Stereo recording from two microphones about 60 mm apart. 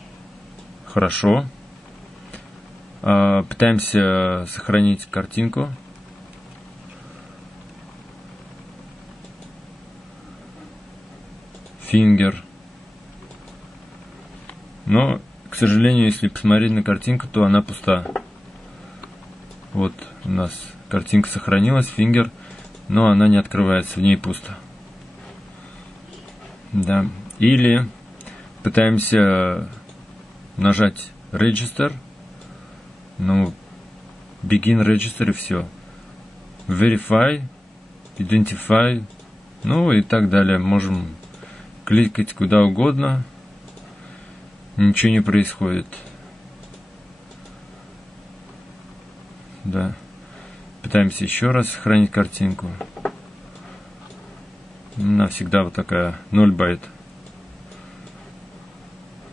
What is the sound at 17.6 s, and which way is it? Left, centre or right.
Speech, left.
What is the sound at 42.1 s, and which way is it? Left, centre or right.
Speech, centre.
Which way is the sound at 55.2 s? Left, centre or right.
Left.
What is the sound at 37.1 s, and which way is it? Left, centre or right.
Speech, centre.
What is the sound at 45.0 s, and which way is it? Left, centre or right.
Speech, centre.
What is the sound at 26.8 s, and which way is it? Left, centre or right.
Speech, centre.